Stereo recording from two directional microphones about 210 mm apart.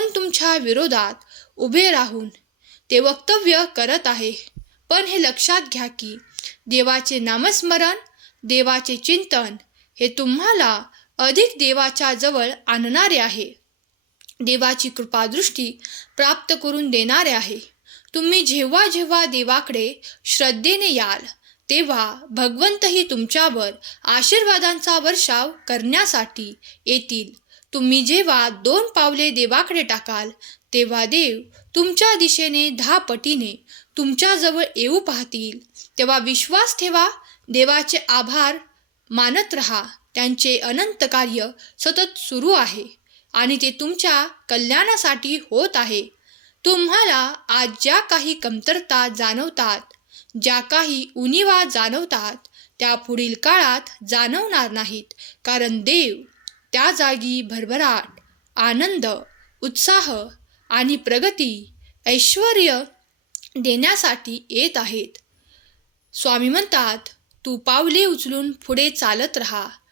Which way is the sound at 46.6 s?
40° right (ahead or behind).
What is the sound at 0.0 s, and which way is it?
A woman's voice, 40° right (ahead or behind).